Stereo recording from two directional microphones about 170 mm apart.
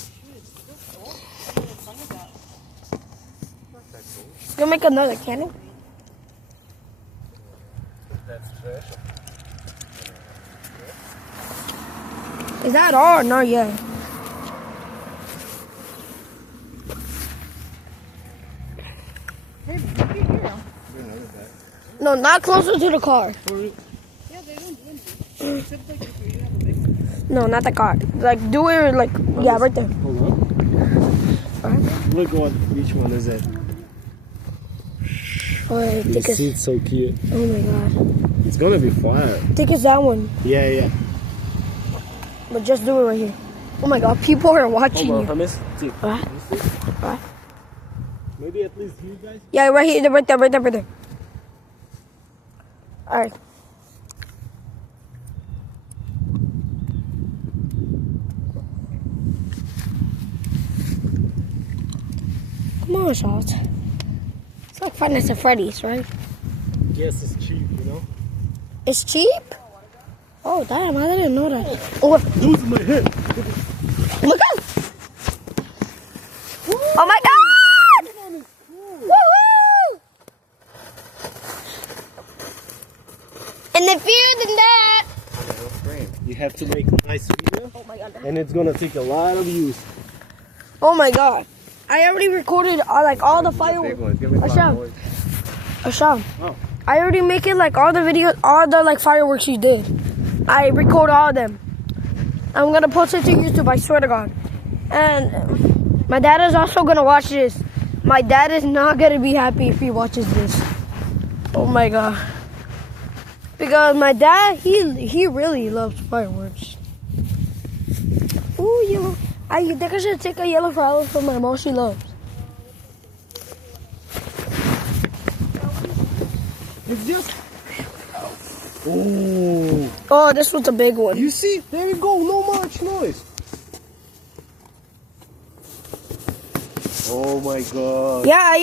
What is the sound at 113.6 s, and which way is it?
Speech, 5° left (ahead or behind).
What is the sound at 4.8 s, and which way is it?
Speech, 45° right (ahead or behind).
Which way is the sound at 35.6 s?
20° right (ahead or behind).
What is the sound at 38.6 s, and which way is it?
Speech, 60° right (ahead or behind).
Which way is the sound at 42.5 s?
15° right (ahead or behind).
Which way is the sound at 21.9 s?
10° right (ahead or behind).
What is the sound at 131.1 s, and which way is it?
Speech, 60° right (ahead or behind).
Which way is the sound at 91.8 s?
55° right (ahead or behind).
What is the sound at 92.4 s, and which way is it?
Speech, 30° right (ahead or behind).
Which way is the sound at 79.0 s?
50° right (ahead or behind).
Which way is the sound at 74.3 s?
40° right (ahead or behind).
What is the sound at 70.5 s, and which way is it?
Speech, 30° right (ahead or behind).